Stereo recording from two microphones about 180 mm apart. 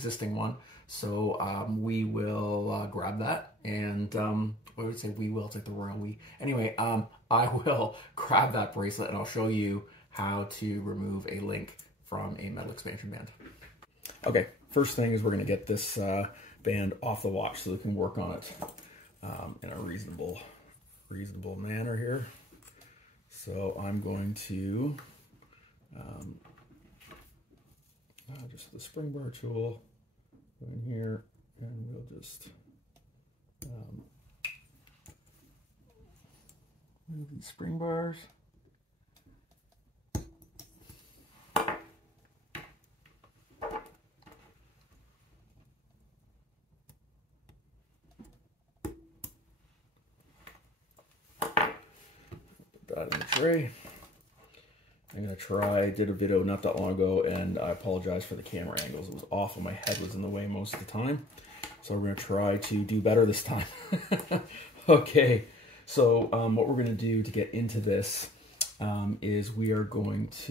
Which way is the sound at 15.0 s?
35° left (ahead or behind).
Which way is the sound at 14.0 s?
35° left (ahead or behind).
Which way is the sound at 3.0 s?
25° left (ahead or behind).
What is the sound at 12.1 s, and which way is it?
Speech, 25° left (ahead or behind).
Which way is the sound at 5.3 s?
25° left (ahead or behind).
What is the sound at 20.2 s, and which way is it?
Speech, 40° left (ahead or behind).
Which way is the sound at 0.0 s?
25° left (ahead or behind).